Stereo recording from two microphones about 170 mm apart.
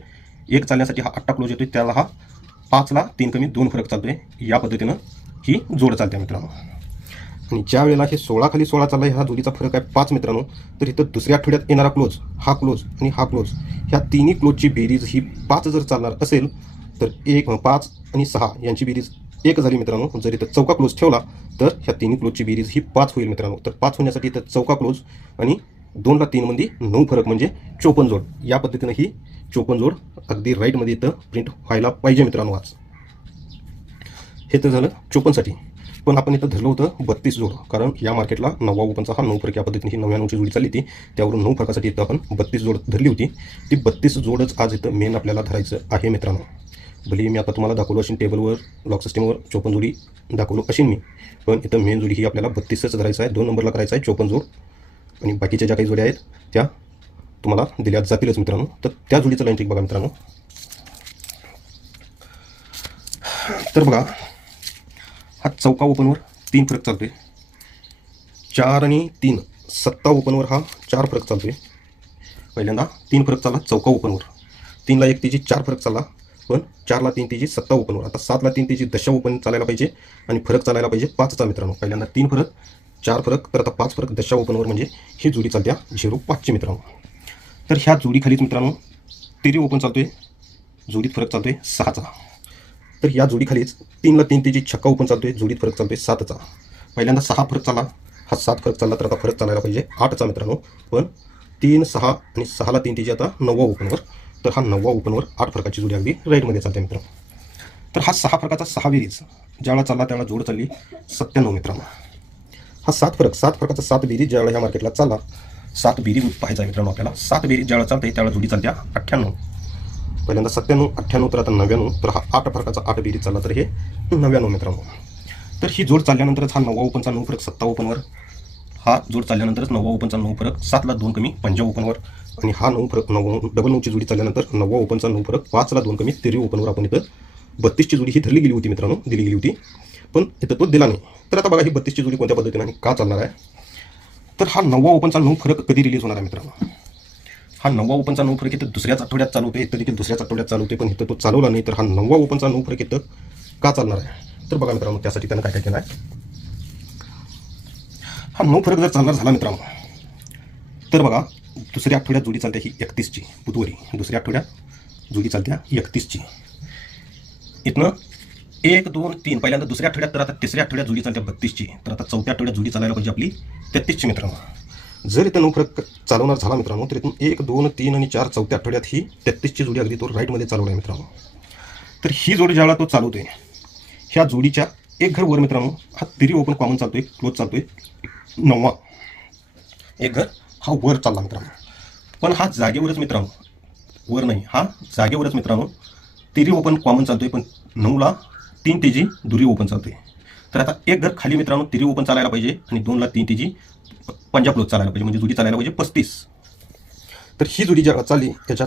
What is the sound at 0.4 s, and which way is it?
Speech, centre (ahead or behind).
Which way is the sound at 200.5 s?
5° left (ahead or behind).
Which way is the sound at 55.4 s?
10° right (ahead or behind).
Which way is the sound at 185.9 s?
15° left (ahead or behind).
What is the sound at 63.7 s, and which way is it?
Speech, 5° left (ahead or behind).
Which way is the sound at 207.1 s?
5° left (ahead or behind).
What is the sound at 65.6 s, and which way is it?
Speech, 15° left (ahead or behind).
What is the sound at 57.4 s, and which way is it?
Speech, 5° right (ahead or behind).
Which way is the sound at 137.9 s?
10° left (ahead or behind).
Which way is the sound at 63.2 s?
15° left (ahead or behind).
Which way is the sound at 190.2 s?
30° left (ahead or behind).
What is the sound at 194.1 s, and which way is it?
Speech, centre (ahead or behind).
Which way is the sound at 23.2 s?
10° right (ahead or behind).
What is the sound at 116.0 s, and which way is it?
Speech, 5° left (ahead or behind).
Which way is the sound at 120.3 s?
5° right (ahead or behind).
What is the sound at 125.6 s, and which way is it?
Speech, 15° left (ahead or behind).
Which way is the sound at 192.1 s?
20° left (ahead or behind).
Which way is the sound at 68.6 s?
5° left (ahead or behind).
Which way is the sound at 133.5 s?
10° left (ahead or behind).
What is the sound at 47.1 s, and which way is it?
Speech, 5° right (ahead or behind).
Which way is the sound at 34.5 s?
5° right (ahead or behind).